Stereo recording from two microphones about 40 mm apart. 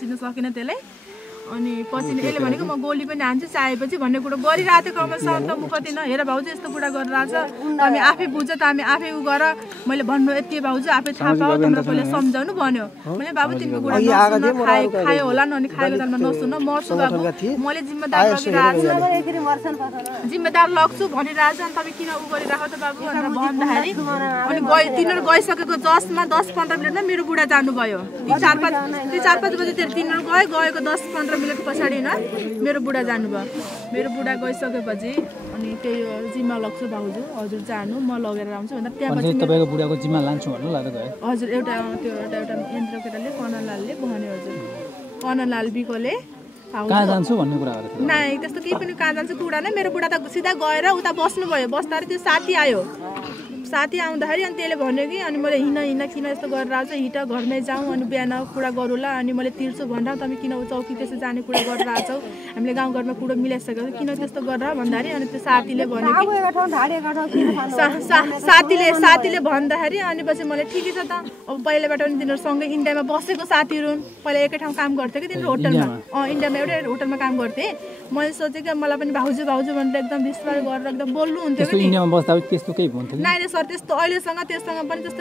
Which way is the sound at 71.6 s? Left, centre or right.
Centre.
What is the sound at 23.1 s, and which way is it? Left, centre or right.
Speech, right.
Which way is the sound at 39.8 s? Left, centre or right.
Right.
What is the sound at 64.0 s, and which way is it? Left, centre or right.
Speech, centre.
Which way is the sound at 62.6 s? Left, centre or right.
Centre.